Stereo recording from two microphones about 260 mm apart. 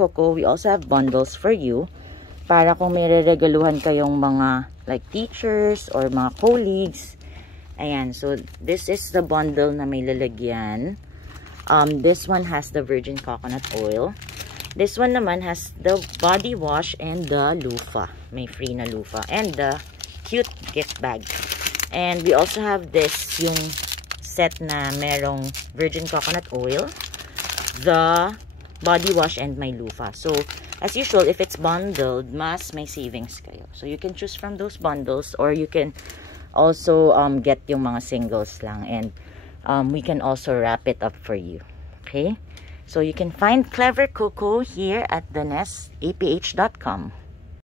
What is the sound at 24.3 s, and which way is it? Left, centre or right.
Speech, centre.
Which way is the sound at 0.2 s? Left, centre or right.
Centre.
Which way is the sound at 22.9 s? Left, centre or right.
Right.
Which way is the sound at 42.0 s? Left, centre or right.
Centre.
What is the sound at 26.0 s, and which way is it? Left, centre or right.
Speech, right.